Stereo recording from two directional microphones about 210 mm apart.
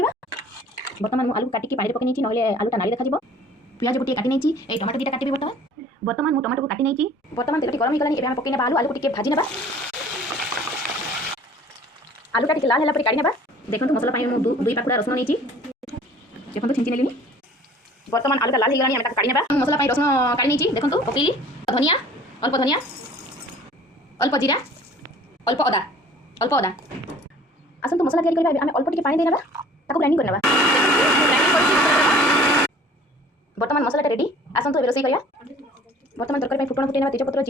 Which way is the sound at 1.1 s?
15° left (ahead or behind).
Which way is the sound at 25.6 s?
20° left (ahead or behind).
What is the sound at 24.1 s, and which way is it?
A woman's voice, 15° left (ahead or behind).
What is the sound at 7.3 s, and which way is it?
A woman's voice, 15° left (ahead or behind).